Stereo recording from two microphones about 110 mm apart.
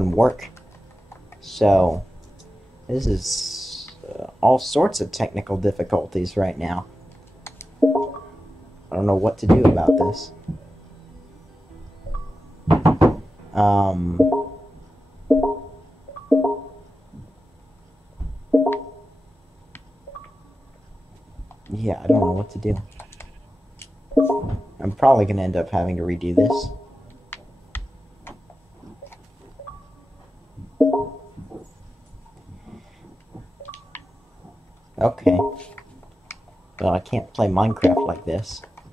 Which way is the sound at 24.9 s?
Centre (ahead or behind).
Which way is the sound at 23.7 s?
20° left (ahead or behind).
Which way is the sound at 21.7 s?
Centre (ahead or behind).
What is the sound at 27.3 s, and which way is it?
Computer keyboard, 20° left (ahead or behind).